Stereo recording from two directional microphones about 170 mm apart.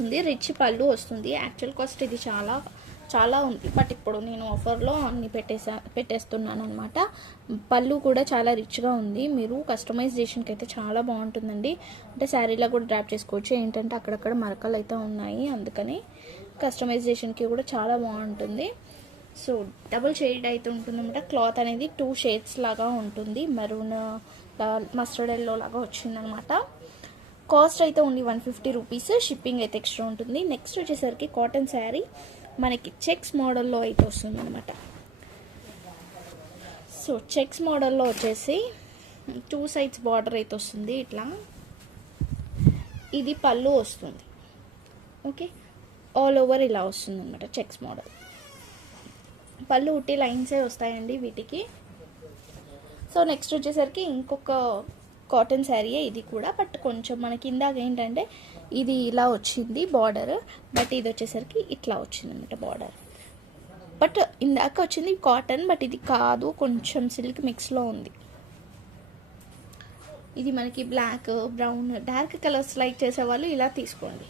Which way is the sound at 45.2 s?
55° right (ahead or behind).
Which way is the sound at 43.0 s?
45° right (ahead or behind).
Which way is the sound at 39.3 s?
50° right (ahead or behind).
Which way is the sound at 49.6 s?
40° right (ahead or behind).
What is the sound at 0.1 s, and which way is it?
A woman's voice, 45° right (ahead or behind).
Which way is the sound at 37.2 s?
40° right (ahead or behind).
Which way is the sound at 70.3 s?
60° right (ahead or behind).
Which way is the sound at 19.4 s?
55° right (ahead or behind).